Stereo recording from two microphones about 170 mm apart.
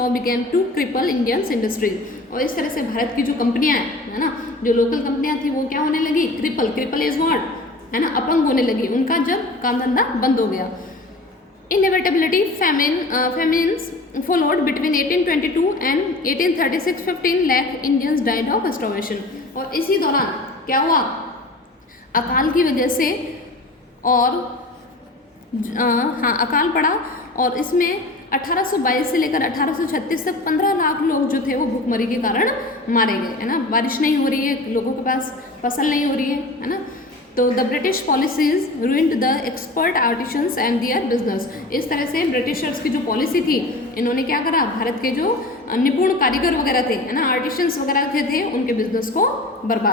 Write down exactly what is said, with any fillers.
began to cripple Indian industries। और इस तरह से भारत की जो कंपनियां हैं, है ना, जो लोकल कंपनियां थी वो क्या होने लगी, क्रिपल, क्रिपल इज व्हाट, है ना, अपंग होने लगी, उनका जब काम धंधा बंद हो गया। Inevitability famine famines followed between eighteen twenty two and eighteen thirty six, fifteen lakh Indians died of starvation. और इसी दौरान क्या हुआ, अकाल की वजह से, और आ, हाँ अकाल पड़ा, और इसमें अठारह सौ बाईस से लेकर अठारह सौ छत्तीस तक पंद्रह लाख लोग जो थे वो भूखमरी के कारण मारे गए, है ना। बारिश नहीं हो रही है, लोगों के पास फसल नहीं हो रही है, है ना। तो the British policies ruined the expert artisans and their business. इस तरह से ब्रिटिशर्स की जो पॉलिसी थी, इन्होंने क्या करा, भारत के जो निपुण कारीगर वगैरह थे, है ना, आर्टिशंस वगैरह थे, उनके बिजनेस को बर्बाद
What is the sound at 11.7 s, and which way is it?
A woman's voice, 55° left (ahead or behind).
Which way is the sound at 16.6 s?
55° left (ahead or behind).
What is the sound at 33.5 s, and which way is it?
A woman's voice, 55° left (ahead or behind).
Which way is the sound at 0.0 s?
55° left (ahead or behind).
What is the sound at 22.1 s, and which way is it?
A woman's voice, 55° left (ahead or behind).